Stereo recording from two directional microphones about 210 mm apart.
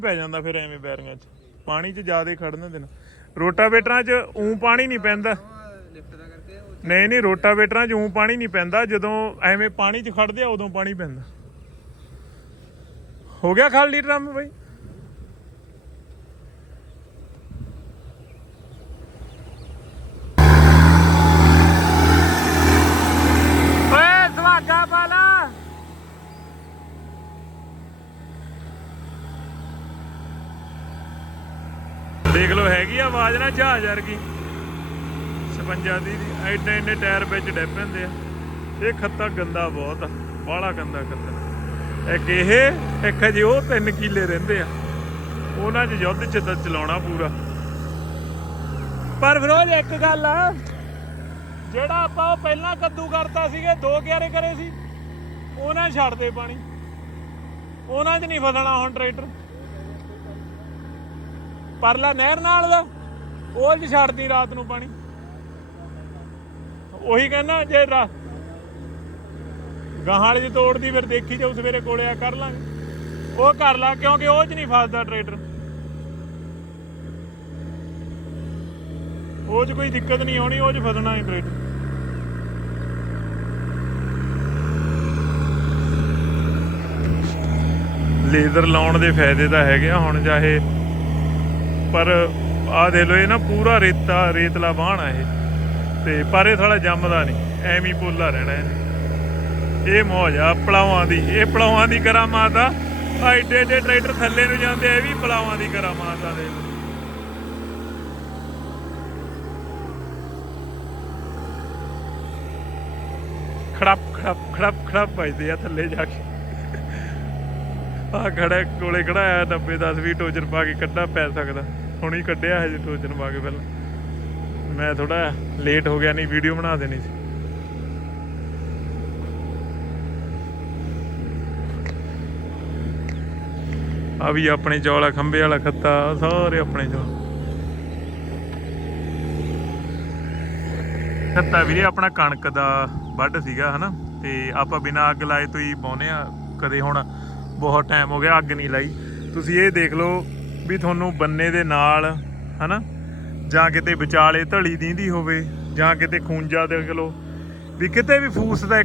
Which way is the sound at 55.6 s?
25° right (ahead or behind).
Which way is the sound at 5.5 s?
Centre (ahead or behind).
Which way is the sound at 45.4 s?
5° right (ahead or behind).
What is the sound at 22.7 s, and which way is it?
Vehicle, centre (ahead or behind).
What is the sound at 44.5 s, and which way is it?
Vehicle, centre (ahead or behind).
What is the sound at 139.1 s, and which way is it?
Vehicle, 35° right (ahead or behind).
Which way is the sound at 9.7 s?
30° right (ahead or behind).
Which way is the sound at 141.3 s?
5° right (ahead or behind).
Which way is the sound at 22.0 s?
Centre (ahead or behind).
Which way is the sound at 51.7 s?
30° right (ahead or behind).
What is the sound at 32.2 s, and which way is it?
Speech, 5° right (ahead or behind).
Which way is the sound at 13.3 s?
20° right (ahead or behind).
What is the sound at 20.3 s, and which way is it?
Vehicle, 20° right (ahead or behind).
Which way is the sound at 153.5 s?
15° right (ahead or behind).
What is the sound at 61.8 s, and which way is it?
Speech, 25° right (ahead or behind).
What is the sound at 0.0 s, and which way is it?
Speech, 20° right (ahead or behind).